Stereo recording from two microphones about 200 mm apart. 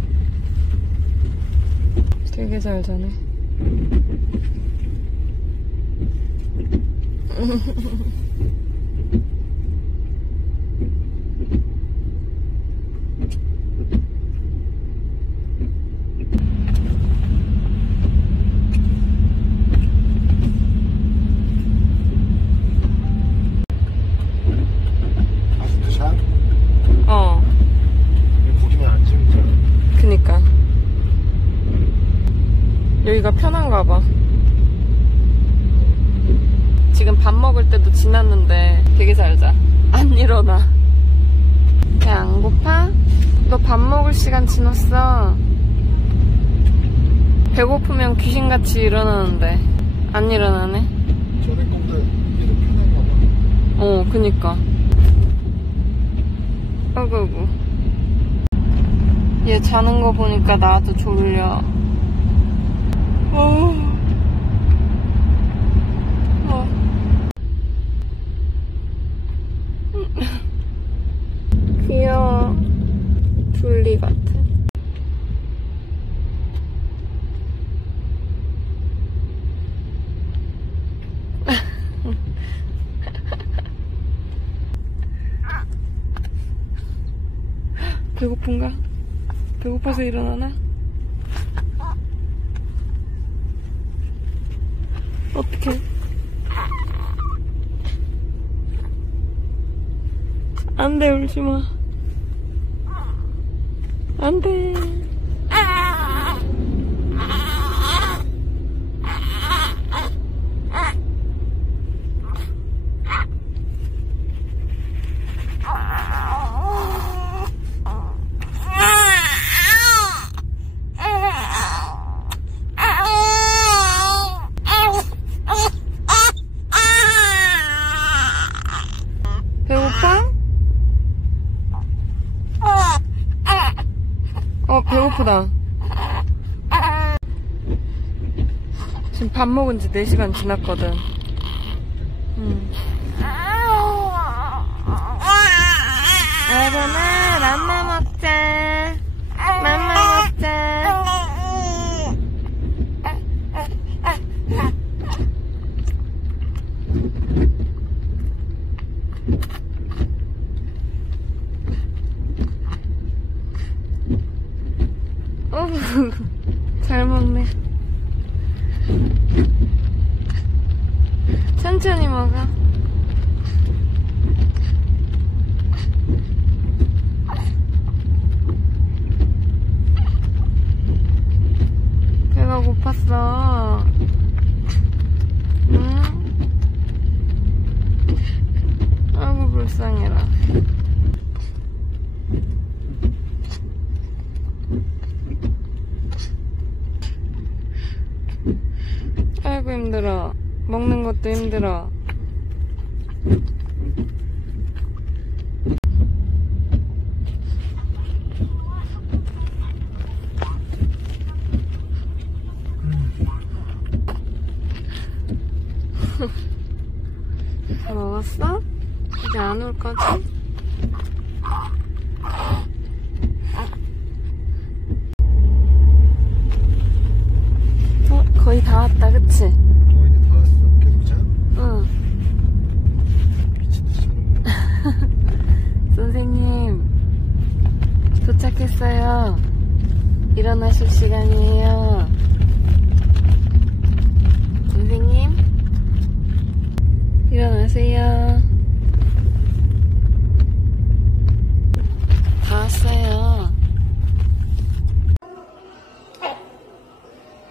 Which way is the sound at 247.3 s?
5° right (ahead or behind).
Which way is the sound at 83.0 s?
20° right (ahead or behind).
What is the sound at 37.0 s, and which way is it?
Speech, 25° right (ahead or behind).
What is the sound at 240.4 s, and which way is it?
A woman's voice, 10° right (ahead or behind).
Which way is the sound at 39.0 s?
35° right (ahead or behind).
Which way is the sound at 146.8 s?
10° right (ahead or behind).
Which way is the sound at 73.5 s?
10° right (ahead or behind).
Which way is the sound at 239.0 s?
10° right (ahead or behind).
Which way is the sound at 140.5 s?
15° right (ahead or behind).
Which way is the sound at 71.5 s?
Centre (ahead or behind).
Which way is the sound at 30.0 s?
10° right (ahead or behind).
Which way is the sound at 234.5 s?
15° right (ahead or behind).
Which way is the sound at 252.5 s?
25° right (ahead or behind).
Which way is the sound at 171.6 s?
10° right (ahead or behind).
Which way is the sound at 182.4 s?
10° right (ahead or behind).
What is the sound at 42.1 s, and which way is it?
Speech, 20° right (ahead or behind).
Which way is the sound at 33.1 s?
15° right (ahead or behind).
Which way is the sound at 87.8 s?
35° right (ahead or behind).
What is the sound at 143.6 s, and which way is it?
Cat, 20° right (ahead or behind).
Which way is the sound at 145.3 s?
15° right (ahead or behind).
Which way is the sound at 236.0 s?
15° right (ahead or behind).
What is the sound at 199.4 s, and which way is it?
Vehicle, 5° right (ahead or behind).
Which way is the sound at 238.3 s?
10° right (ahead or behind).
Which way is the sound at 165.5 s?
5° right (ahead or behind).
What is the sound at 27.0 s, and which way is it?
Vehicle, 5° left (ahead or behind).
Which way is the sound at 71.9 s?
10° right (ahead or behind).